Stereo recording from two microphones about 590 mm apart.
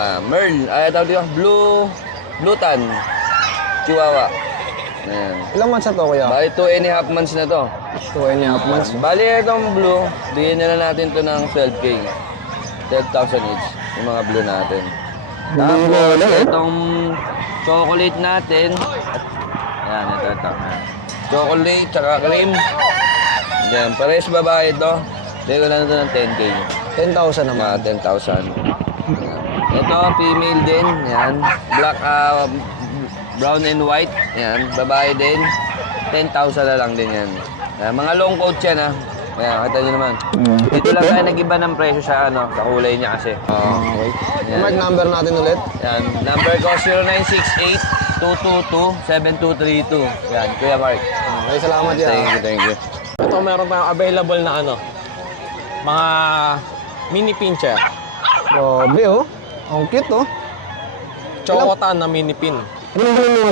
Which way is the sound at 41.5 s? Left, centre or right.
Left.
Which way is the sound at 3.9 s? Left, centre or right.
Left.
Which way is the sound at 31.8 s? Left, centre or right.
Left.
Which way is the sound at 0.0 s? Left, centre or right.
Left.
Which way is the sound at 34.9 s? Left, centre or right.
Left.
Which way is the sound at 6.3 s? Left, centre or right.
Left.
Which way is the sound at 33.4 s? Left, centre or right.
Left.